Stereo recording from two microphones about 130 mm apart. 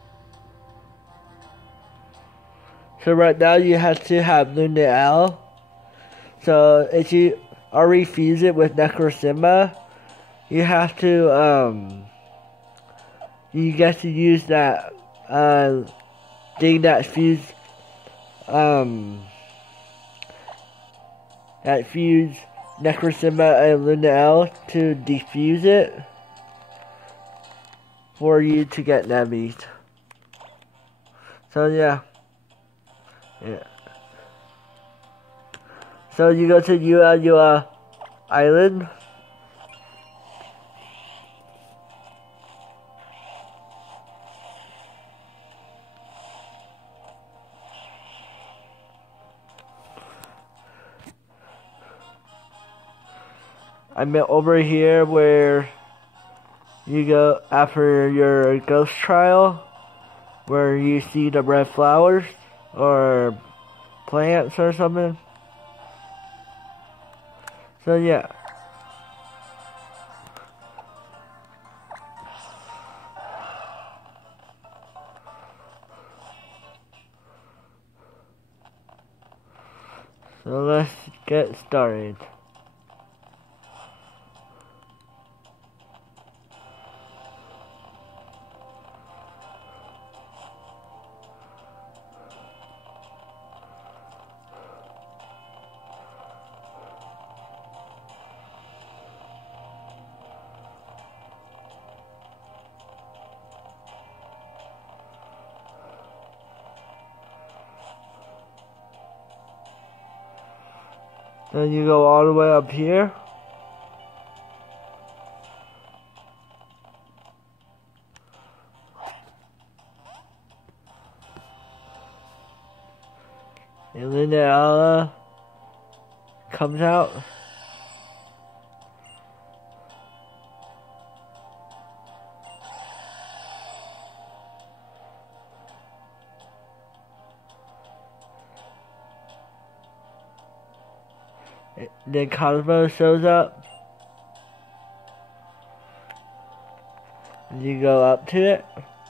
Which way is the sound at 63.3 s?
35° right (ahead or behind).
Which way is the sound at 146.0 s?
40° right (ahead or behind).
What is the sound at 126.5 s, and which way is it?
Speech, 15° left (ahead or behind).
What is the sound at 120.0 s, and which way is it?
Tick-tock, 40° right (ahead or behind).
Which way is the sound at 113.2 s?
50° right (ahead or behind).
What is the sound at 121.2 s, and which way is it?
Music, 40° right (ahead or behind).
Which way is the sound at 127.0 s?
40° right (ahead or behind).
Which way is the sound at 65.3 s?
40° right (ahead or behind).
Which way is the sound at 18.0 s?
20° left (ahead or behind).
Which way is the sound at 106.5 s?
50° right (ahead or behind).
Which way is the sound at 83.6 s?
35° right (ahead or behind).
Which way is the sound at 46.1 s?
45° right (ahead or behind).